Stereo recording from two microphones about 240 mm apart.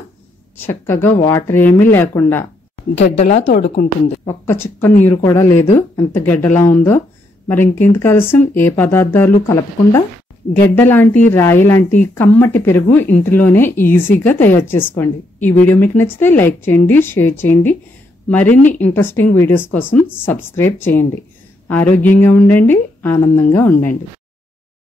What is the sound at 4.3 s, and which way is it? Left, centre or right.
Speech, centre.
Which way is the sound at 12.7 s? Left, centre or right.
Centre.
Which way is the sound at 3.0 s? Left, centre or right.
Left.